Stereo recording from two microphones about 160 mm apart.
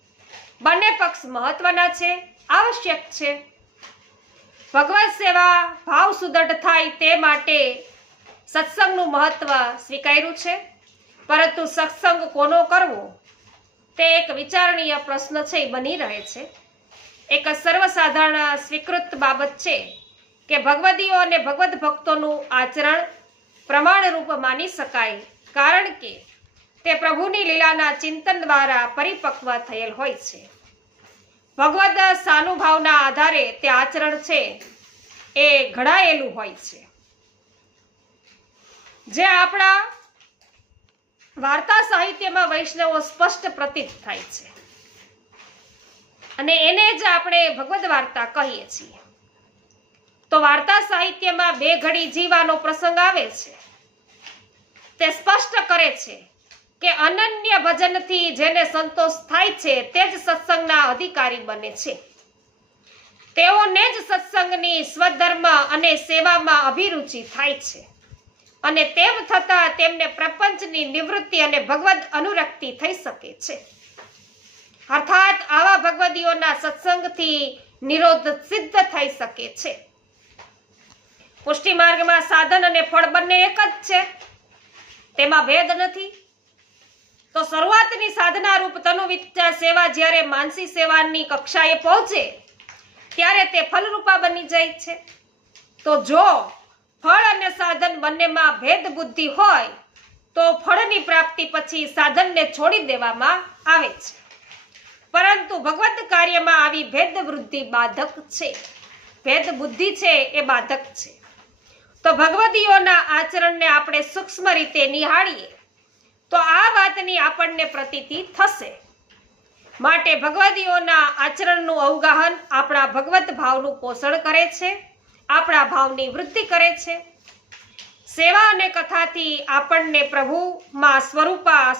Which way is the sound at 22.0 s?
10° right (ahead or behind).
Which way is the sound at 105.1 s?
5° right (ahead or behind).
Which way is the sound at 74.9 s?
5° right (ahead or behind).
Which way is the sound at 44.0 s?
10° right (ahead or behind).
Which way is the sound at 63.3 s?
5° right (ahead or behind).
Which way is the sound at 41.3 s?
5° right (ahead or behind).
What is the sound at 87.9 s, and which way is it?
A woman's voice, 5° right (ahead or behind).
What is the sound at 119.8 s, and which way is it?
A woman's voice, 5° right (ahead or behind).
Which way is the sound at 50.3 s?
5° right (ahead or behind).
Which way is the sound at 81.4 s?
5° right (ahead or behind).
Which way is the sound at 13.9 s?
5° right (ahead or behind).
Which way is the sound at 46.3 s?
5° right (ahead or behind).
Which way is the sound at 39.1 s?
5° right (ahead or behind).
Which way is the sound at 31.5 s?
5° right (ahead or behind).